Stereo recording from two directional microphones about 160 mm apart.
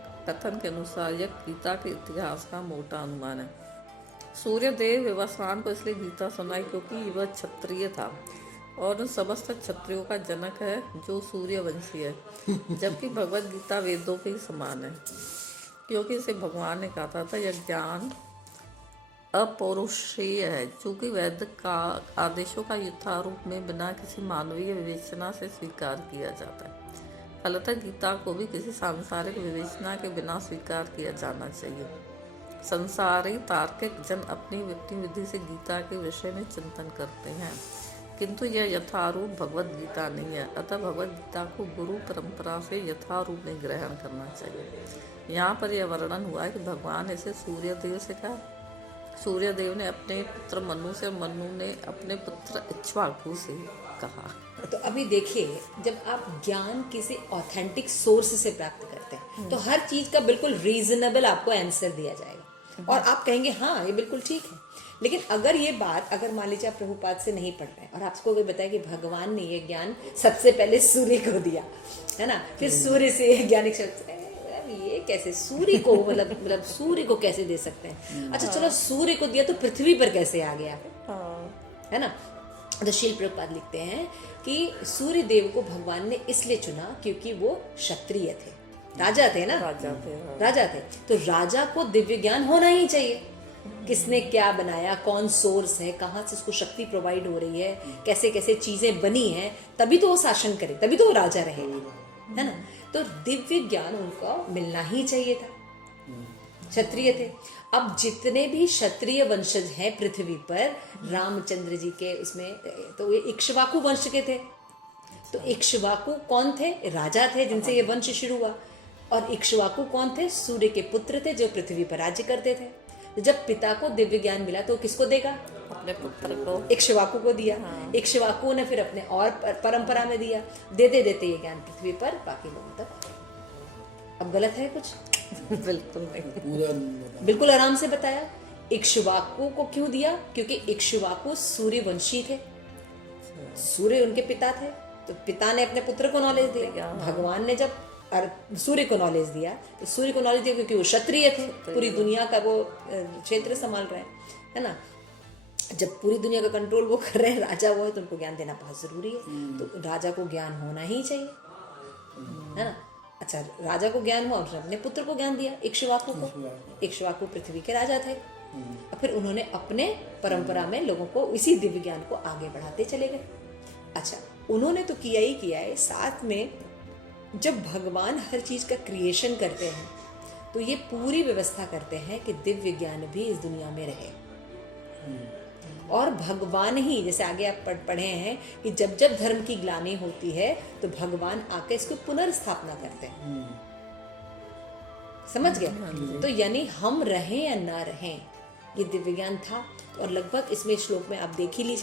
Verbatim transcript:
कथन के अनुसार यह गीता के इतिहास का मोटा अनुमान है। सूर्यदेव विवस्वान को इसलिए गीता सुनाई क्योंकि वह क्षत्रिय था और उन समस्त क्षत्रियों का जनक है जो सूर्यवंशी है, जबकि भगवद गीता वेदों के ही समान है क्योंकि इसे भगवान ने कहा था यह ज्ञान अपौरुषेय है। चूँकि वेद का आदेशों का यथारूप में बिना किसी मानवीय विवेचना से स्वीकार किया जाता है, फलतः गीता को भी किसी सांसारिक विवेचना के बिना स्वीकार किया जाना चाहिए। संसारी तार्किक जन अपनी व्यक्ति विधि से गीता के विषय में चिंतन करते हैं, किंतु यह यथारूप भगवद गीता नहीं है। अतः भगवद गीता को गुरु परंपरा से यथारूप में ग्रहण करना चाहिए। यहाँ पर यह वर्णन हुआ है कि भगवान ने इसे सूर्यदेव से कहा। सूर्यदेव ने अपने पुत्र मनु से, मनु ने अपने पुत्र इक्ष्वाकु से कहा। तो अभी देखिए, जब आप ज्ञान किसी ऑथेंटिक सोर्स से प्राप्त करते हैं तो हर चीज का बिल्कुल रीजनेबल आपको आंसर दिया जाएगा और आप कहेंगे हाँ ये बिल्कुल ठीक है। लेकिन अगर ये बात अगर मान लीजिए आप प्रभुपाद से नहीं पढ़ रहे और आपको कोई बताया कि भगवान ने ये ज्ञान सबसे पहले सूर्य को दिया है ना, फिर सूर्य से ज्ञानिक शब्द ये कैसे सूर्य को मतलब मतलब सूर्य को कैसे दे सकते हैं। अच्छा चलो सूर्य को दिया तो पृथ्वी पर कैसे आ गया है ना। तो शील प्रभुपाद लिखते हैं कि सूर्य देव को भगवान ने इसलिए चुना क्योंकि वो क्षत्रिय थे, राजा थे ना, राजा थे हाँ। राजा थे तो राजा को दिव्य ज्ञान होना ही चाहिए। किसने क्या बनाया, कौन सोर्स है, कहाँ से उसको शक्ति प्रोवाइड हो रही है, कैसे कैसे चीजें बनी हैं, तभी तो वो शासन करे, तभी तो वो राजा रहेगा है ना। तो दिव्य ज्ञान उनको मिलना ही चाहिए था, क्षत्रिय थे। अब जितने भी क्षत्रिय वंशज हैं पृथ्वी पर, रामचंद्र जी के उसमें तो ये इक्ष्वाकु वंश के थे। तो इक्ष्वाकु कौन थे, राजा थे जिनसे ये वंश शुरू हुआ। और इक्ष्वाकु कौन थे, सूर्य के पुत्र थे जो पृथ्वी पर राज्य करते थे। तो जब पिता को दिव्य ज्ञान मिला तो किसको देगा, अपने पुत्र को, इक्ष्वाकु को दिया। हाँ। इक्ष्वाकु ने फिर अपने और परंपरा में दिया, देते देते ये ज्ञान पृथ्वी पर बाकी लोगों तक। अब गलत है कुछ? बिल्कुल नहीं, बिल्कुल आराम से बताया। इक्ष्वाकु को क्यों दिया, क्योंकि इक्ष्वाकु सूर्यवंशी थे, सूर्य उनके पिता थे। तो पिता ने अपने पुत्र को नॉलेज दिया, भगवान ने जब सूर्य को नॉलेज दिया तो सूर्य को नॉलेज दिया क्योंकि वो क्षत्रिय थे, पूरी दुनिया का वो क्षेत्र संभाल रहे हैं है ना। जब पूरी दुनिया का कंट्रोल वो कर रहे हैं, राजा वो है, तो उनको ज्ञान देना बहुत जरूरी है। तो राजा को ज्ञान होना ही चाहिए है ना। अच्छा, राजा को ज्ञान हुआ, उसने अपने पुत्र को ज्ञान दिया, इक्ष्वाकु को। इक्ष्वाकु पृथ्वी के राजा थे। फिर उन्होंने अपने परंपरा में लोगों को इसी दिव्य ज्ञान को आगे बढ़ाते चले गए। अच्छा, उन्होंने तो किया ही किया है, साथ में जब भगवान हर चीज का क्रिएशन करते हैं तो ये पूरी व्यवस्था करते हैं कि दिव्य ज्ञान भी इस दुनिया में रहे। और भगवान ही, जैसे आगे आप पढ़ पढ़े हैं कि जब जब धर्म की ग्लानि होती है तो भगवान आके इसको पुनर्स्थापना करते हैं। समझ गए? तो यानी हम रहें या ना रहें, ये दिव्य ज्ञान था। और लगभग इसमें श्लोक में आप देख ही लीजिए।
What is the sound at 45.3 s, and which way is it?
Speech, 20° right (ahead or behind).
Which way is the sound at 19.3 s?
20° right (ahead or behind).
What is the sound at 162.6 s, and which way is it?
A woman's voice, 50° left (ahead or behind).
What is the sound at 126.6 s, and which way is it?
A woman's voice, 50° left (ahead or behind).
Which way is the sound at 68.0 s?
50° left (ahead or behind).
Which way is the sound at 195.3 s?
50° left (ahead or behind).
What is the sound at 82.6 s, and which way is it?
Music, 50° left (ahead or behind).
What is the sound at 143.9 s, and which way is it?
A woman's voice, 55° left (ahead or behind).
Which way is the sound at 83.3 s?
50° left (ahead or behind).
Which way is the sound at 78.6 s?
50° left (ahead or behind).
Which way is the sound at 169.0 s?
50° left (ahead or behind).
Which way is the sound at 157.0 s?
55° left (ahead or behind).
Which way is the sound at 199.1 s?
50° left (ahead or behind).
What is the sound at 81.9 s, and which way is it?
A woman's voice, 50° left (ahead or behind).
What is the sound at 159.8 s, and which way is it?
A woman's voice, 50° left (ahead or behind).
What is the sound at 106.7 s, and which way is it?
A woman's voice, 55° left (ahead or behind).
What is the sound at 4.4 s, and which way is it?
A woman's voice, 20° right (ahead or behind).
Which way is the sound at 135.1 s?
15° right (ahead or behind).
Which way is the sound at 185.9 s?
50° left (ahead or behind).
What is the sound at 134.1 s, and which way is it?
Speech, 50° left (ahead or behind).